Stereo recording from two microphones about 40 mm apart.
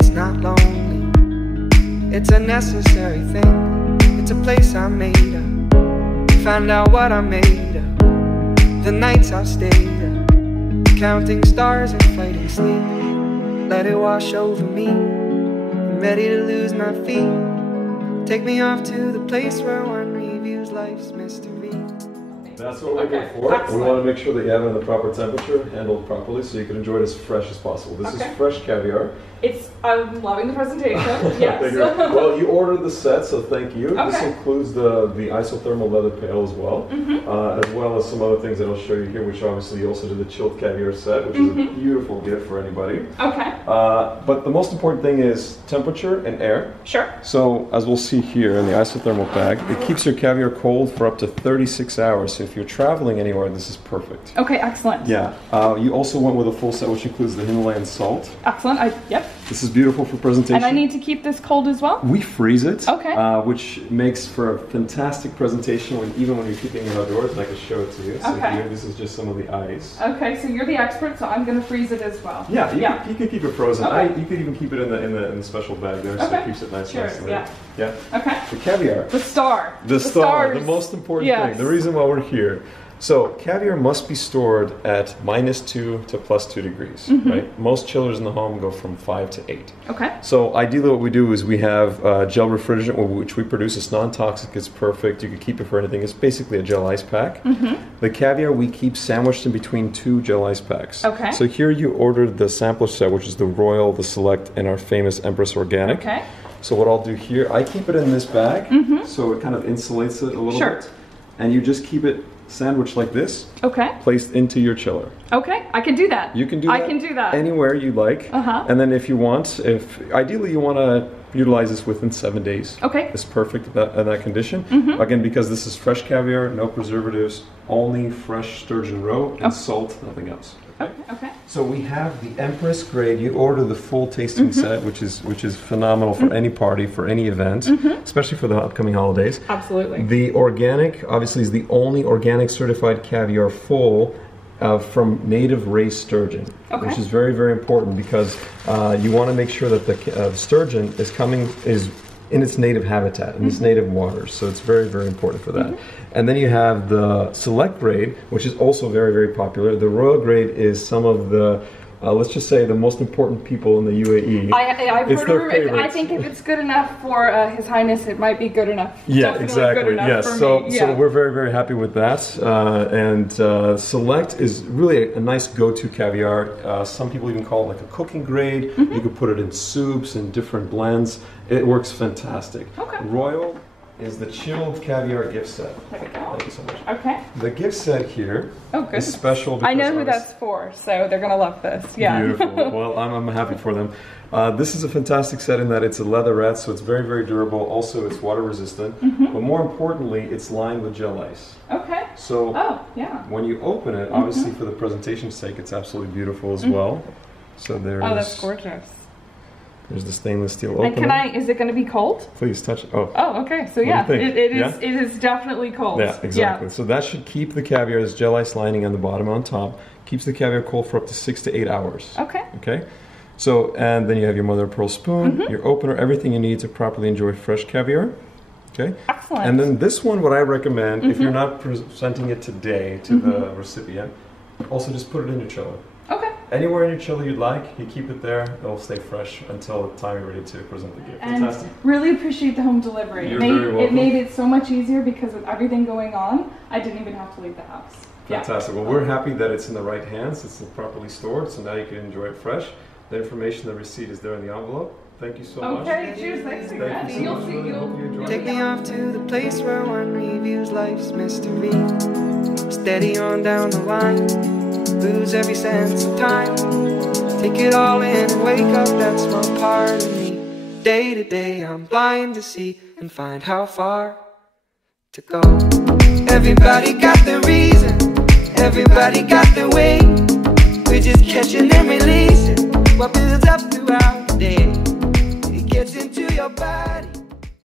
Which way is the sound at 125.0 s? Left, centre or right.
Centre.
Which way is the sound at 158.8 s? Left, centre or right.
Centre.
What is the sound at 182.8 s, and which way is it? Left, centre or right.
Speech, left.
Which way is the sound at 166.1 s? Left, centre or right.
Left.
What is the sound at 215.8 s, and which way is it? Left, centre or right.
Speech, left.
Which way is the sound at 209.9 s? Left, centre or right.
Left.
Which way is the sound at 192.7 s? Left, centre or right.
Centre.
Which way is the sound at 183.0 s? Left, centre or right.
Centre.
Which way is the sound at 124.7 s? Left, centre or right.
Centre.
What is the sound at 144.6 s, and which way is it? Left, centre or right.
Speech, left.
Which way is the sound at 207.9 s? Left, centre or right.
Left.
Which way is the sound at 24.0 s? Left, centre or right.
Centre.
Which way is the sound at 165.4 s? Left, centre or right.
Centre.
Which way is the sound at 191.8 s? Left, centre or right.
Left.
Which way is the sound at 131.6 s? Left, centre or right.
Centre.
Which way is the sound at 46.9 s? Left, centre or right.
Centre.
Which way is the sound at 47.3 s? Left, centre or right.
Centre.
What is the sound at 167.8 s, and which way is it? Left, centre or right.
Speech, left.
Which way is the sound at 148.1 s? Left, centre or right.
Left.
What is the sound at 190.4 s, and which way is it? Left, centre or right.
Speech, left.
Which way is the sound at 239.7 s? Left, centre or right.
Centre.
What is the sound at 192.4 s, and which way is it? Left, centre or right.
A woman's voice, left.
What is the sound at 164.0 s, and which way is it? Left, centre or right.
Speech, centre.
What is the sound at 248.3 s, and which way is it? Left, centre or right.
Speech, centre.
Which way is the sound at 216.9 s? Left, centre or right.
Left.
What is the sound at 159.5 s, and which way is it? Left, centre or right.
Speech, left.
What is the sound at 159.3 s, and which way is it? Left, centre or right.
A woman's voice, centre.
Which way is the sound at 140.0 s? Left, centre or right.
Left.